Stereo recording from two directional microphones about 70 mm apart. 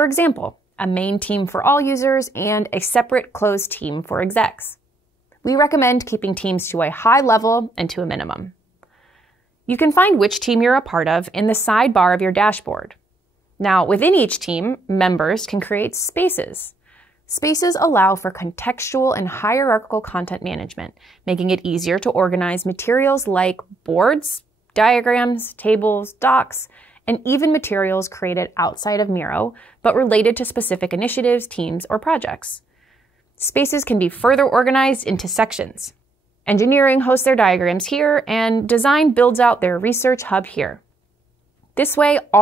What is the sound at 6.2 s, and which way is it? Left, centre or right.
Speech, left.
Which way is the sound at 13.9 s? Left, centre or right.
Left.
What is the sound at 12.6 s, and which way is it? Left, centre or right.
Speech, centre.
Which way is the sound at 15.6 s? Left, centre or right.
Left.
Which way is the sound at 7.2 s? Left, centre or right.
Left.